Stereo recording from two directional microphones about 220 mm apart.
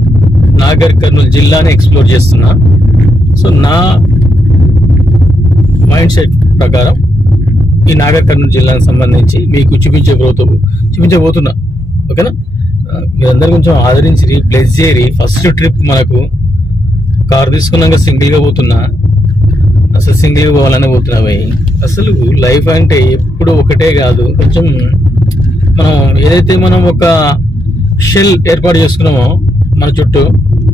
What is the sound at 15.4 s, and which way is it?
Speech, 15° left (ahead or behind).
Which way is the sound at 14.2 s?
15° left (ahead or behind).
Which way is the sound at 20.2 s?
15° left (ahead or behind).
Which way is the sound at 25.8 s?
15° left (ahead or behind).